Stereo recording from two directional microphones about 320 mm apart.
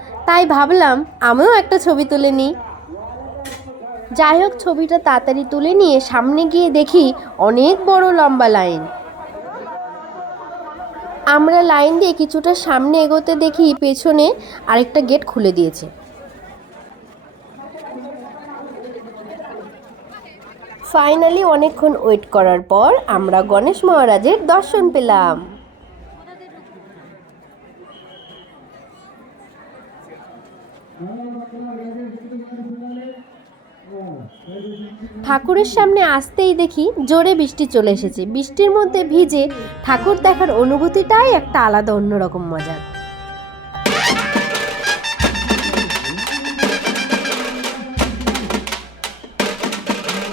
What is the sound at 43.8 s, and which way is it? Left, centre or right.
Music, centre.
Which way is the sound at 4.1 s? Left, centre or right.
Centre.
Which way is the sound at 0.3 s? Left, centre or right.
Centre.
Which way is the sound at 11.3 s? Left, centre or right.
Centre.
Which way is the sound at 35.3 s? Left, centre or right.
Centre.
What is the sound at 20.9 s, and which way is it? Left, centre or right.
A woman's voice, centre.